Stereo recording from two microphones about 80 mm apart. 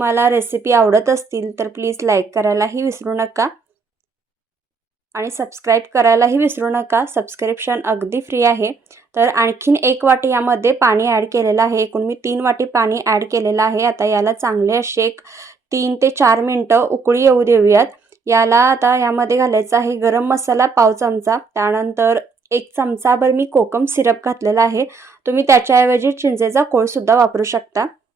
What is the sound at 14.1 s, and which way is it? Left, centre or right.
A woman's voice, right.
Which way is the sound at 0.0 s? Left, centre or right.
Right.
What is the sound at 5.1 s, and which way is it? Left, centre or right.
Speech, right.